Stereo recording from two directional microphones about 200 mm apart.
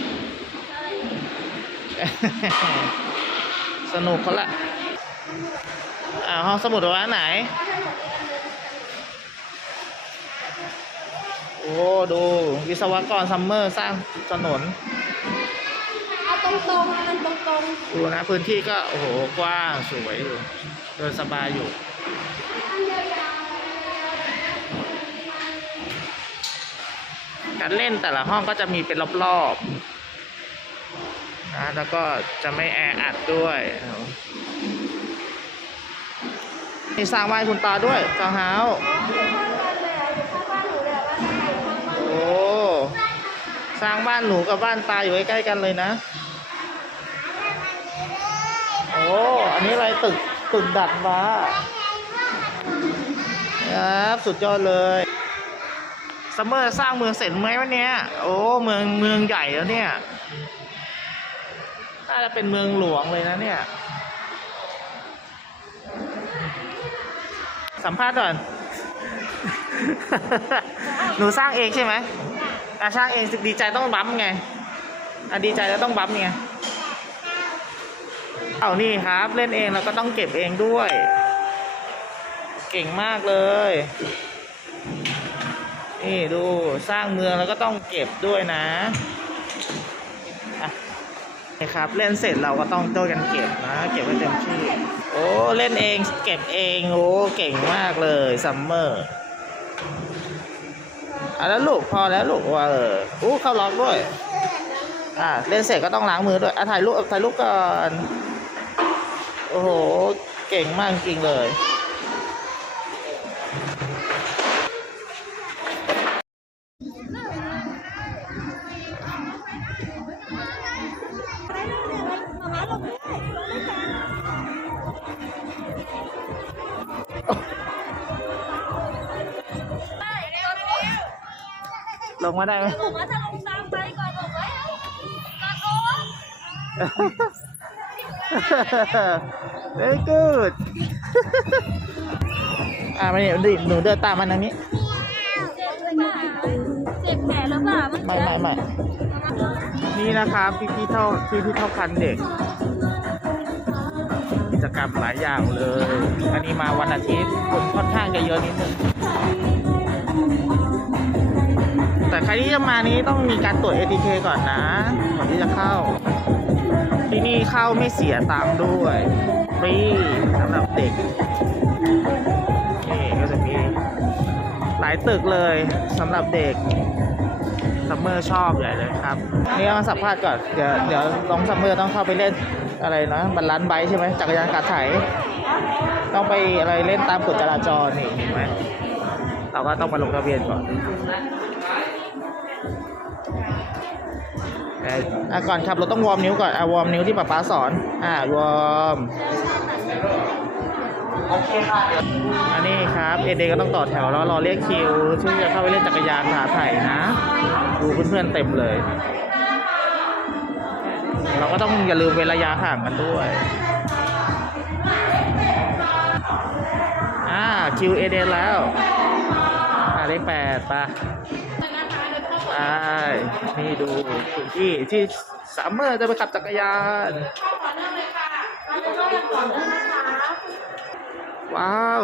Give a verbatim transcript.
สนุกเขาละอ่าห้องสมุดว่าไหนโอ้ดูวิศวกรซัมเมอร์สร้างถนนเอาตรงๆมันตรงๆดูนะพื้นที่ก็โอ้โหกว้างสวยอยู่เดินสบายอยู่การเล่นแต่ละห้องก็จะมีเป็นรอบๆนะแล้วก็จะไม่แออัดด้วยมีสร้างไว้คุณตาด้วยทาวน์เฮาส์โอ้สร้างบ้านหนูกับบ้านตาอยู่ใกล้ๆกันเลยนะโอ้อันนี้อะไรตึกตึกดัดฟ้าครับสุดยอดเลยซัมเมอร์สร้างเมืองเสร็จไหมวะเนี้ยโอ้เมืองเมืองใหญ่แล้วเนี่ยน่าจะเป็นเมืองหลวงเลยนะเนี่ยสัมภาษณ์ก่อน หนูสร้างเองใช่ไหมอ่ะสร้างเองดีใจต้องบั๊มไงอ่ะดีใจแล้วต้องบั๊มไงเอานี่ครับเล่นเองแล้วก็ต้องเก็บเองด้วยเก่งมากเลยนี่ดูสร้างเมืองแล้วก็ต้องเก็บด้วยนะอ่ะนี่ครับเล่นเสร็จเราก็ต้องช่วยกันเก็บนะเก็บให้เต็มที่โอ้เล่นเองเก็บเองโอ้เก่งมากเลยซัมเมอร์อ่ะแล้วลูกพอแล้วลูกว่าเอออู้เข้าล็อกด้วยอ่ะเล่นเสร็จก็ต้องล้างมือด้วยอ่ะถ่ายรูปถ่ายรูปก่อนโอ้โหเก่งมากจริงเลยลงมาได้ไหมลงมาจะลงตามไปก่อนลงไว้ก่อนโอ้ very good อ่ามาเนี่ยหนูเดินตามมันทางนี้เจ็บแผลหรือเปล่าไม่ไม่ไม่นี่นะครับพิพิธภัณฑ์พิพิธภัณฑ์เด็กกิจกรรมหลายอย่างเลยอันนี้มาวันอาทิตย์คนค่อนข้างจะเยอะนิดนึงแต่ใครที่จะมานี้ต้องมีการตรวจ เอ ที เค ก่อนนะก่อนที่จะเข้าที่นี่เข้าไม่เสียตังค์ด้วยฟรีสำหรับเด็กนี่ก็จะมีหลายตึกเลยสำหรับเด็กซัมเมอร์ชอบใหญ่เลยครับนี่มาสัมภาษณ์ก่อนเดี๋ยวเดี๋ยวน้องซัมเมอร์ต้องเข้าไปเล่นอะไรนะบัลลังก์ไบค์ใช่ไหมจักรยานกระไถต้องไปอะไรเล่นตามกฎจราจรนี่เห็นไหมเราก็ต้องมาลงทะเบียนก่อนอ่ะก่อนขับเราต้องวอร์มนิ้วก่อนอ่ะวอร์มนิ้วที่ป๊าป๊าสอนอ่ะวอร์มอันนี้ครับเอเดก็ต้องต่อแถวแล้วรอเรียกคิวที่จะเข้าไปเล่นจักรยานผาไถ่นะดูเพื่อนๆเต็มเลยเราก็ต้องอย่าลืมเว้นระยะห่างกันด้วยอ่าคิวเอเดแล้วอ่าเลขแปดป่ะใช่นี่ดูพื้นที่ที่ซัมเมอร์จะไปขับจักรยานว้าว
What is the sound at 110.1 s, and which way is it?
Speech, centre (ahead or behind).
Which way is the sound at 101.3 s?
5° right (ahead or behind).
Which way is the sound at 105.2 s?
5° right (ahead or behind).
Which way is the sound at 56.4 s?
10° left (ahead or behind).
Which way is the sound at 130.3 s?
55° right (ahead or behind).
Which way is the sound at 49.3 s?
10° right (ahead or behind).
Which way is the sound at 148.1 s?
20° right (ahead or behind).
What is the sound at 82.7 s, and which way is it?
Speech, centre (ahead or behind).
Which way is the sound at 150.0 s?
5° left (ahead or behind).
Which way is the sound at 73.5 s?
5° right (ahead or behind).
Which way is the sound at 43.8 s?
5° left (ahead or behind).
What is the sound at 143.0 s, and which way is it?
A woman's voice, 5° right (ahead or behind).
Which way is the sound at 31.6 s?
Centre (ahead or behind).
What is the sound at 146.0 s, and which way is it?
Music, 20° right (ahead or behind).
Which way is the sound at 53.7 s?
Centre (ahead or behind).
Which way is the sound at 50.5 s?
15° right (ahead or behind).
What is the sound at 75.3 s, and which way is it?
Speech, 10° right (ahead or behind).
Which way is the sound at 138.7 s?
15° right (ahead or behind).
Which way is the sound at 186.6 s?
5° right (ahead or behind).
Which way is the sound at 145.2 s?
5° left (ahead or behind).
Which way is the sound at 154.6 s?
Centre (ahead or behind).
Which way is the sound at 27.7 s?
Centre (ahead or behind).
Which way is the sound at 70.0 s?
10° right (ahead or behind).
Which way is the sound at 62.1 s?
25° left (ahead or behind).